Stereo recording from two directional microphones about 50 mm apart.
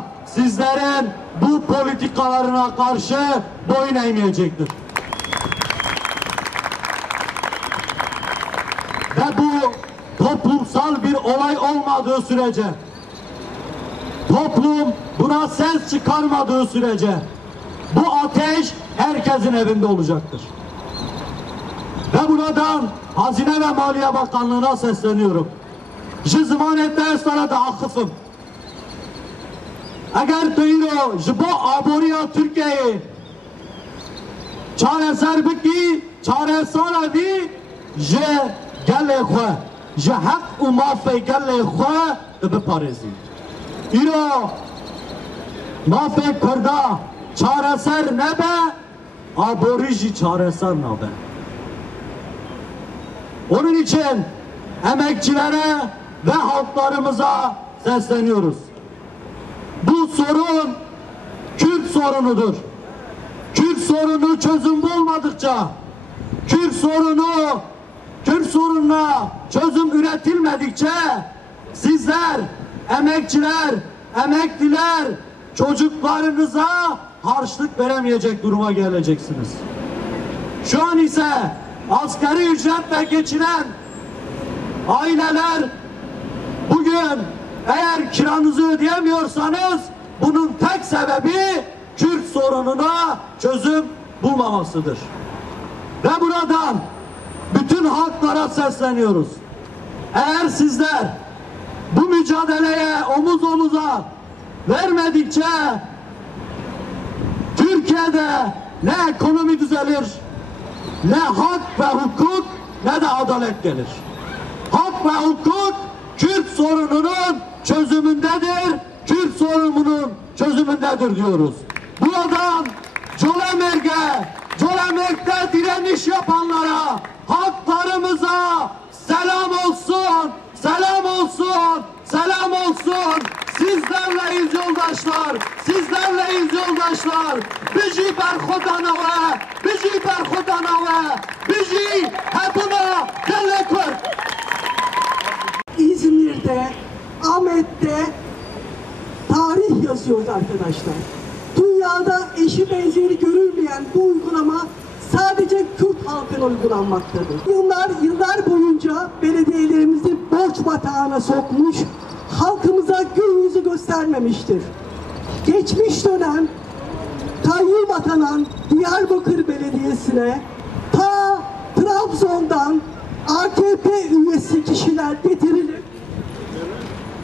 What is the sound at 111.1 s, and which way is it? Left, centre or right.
A man's voice, centre.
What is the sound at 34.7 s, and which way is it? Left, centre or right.
A man's voice, centre.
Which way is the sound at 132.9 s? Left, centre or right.
Right.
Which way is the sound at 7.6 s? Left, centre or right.
Right.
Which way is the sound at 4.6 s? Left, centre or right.
Right.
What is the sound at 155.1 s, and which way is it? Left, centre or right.
A man's voice, centre.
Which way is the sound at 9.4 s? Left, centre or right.
Centre.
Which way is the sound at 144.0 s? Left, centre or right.
Right.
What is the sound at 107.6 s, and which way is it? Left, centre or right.
A man's voice, centre.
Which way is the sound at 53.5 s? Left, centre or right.
Centre.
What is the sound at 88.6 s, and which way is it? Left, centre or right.
A man's voice, centre.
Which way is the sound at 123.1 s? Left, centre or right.
Centre.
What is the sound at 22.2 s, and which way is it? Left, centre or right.
A man's voice, centre.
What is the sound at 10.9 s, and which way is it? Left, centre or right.
A man's voice, centre.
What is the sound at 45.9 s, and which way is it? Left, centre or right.
A man's voice, centre.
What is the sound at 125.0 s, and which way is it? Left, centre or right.
A man's voice, centre.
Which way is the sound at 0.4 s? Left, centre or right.
Centre.